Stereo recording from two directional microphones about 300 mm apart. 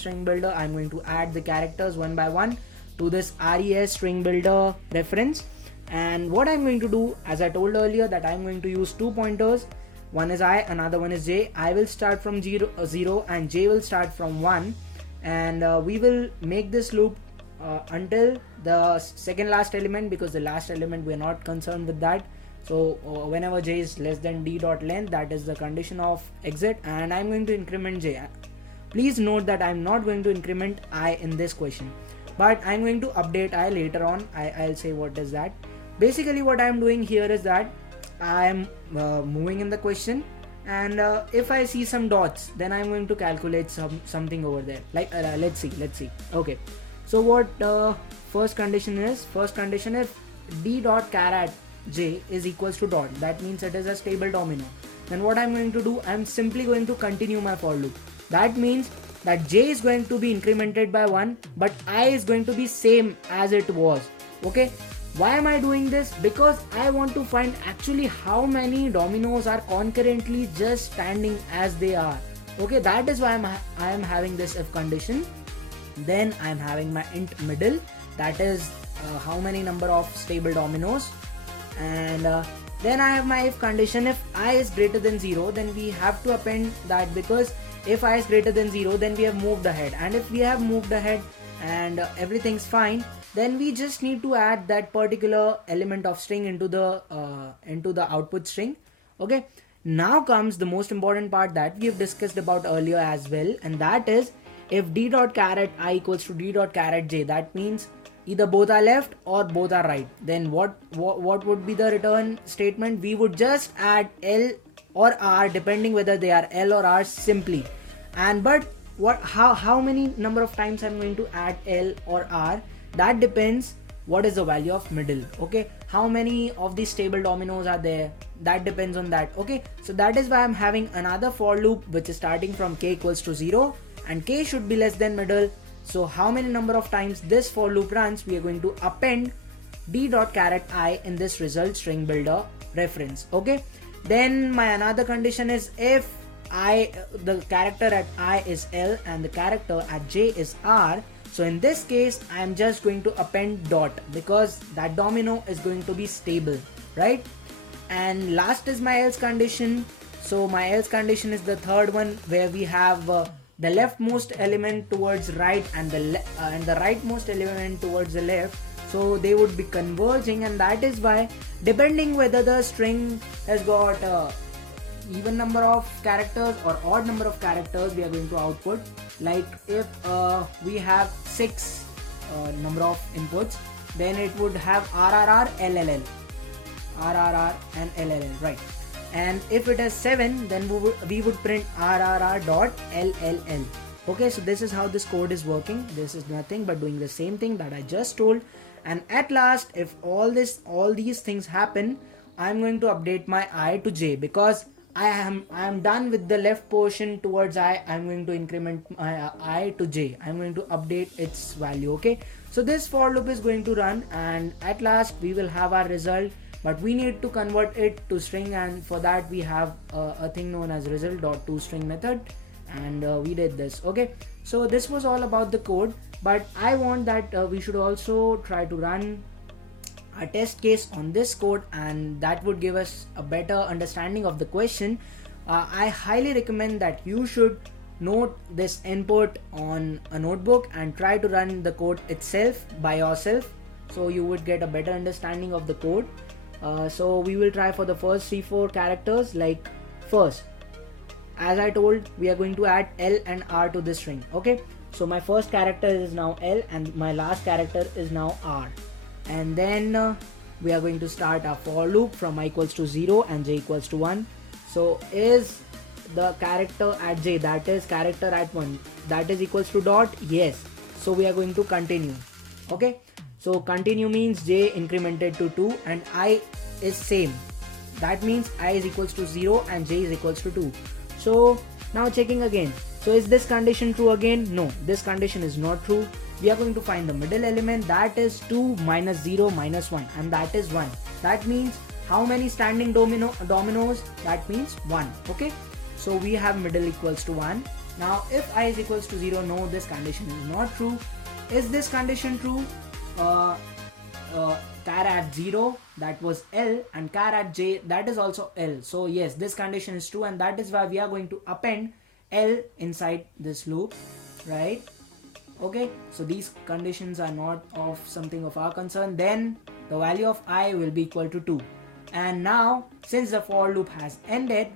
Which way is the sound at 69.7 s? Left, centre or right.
Right.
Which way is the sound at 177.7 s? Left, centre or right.
Right.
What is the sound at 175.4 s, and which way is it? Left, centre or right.
Speech, right.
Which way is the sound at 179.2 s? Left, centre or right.
Right.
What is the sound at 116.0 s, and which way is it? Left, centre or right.
Speech, right.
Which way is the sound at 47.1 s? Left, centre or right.
Right.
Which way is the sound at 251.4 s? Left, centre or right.
Right.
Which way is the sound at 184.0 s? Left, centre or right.
Right.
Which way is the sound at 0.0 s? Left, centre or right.
Right.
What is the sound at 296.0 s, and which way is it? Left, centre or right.
Speech, right.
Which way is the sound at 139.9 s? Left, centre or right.
Right.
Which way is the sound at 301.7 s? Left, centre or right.
Right.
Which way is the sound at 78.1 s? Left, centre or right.
Right.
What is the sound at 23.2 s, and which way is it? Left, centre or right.
Speech, right.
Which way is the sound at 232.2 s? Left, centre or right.
Right.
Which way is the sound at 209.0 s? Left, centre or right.
Right.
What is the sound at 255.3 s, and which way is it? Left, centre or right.
Speech, right.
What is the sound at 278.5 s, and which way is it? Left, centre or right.
Speech, right.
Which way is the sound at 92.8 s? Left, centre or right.
Right.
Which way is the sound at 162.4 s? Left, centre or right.
Right.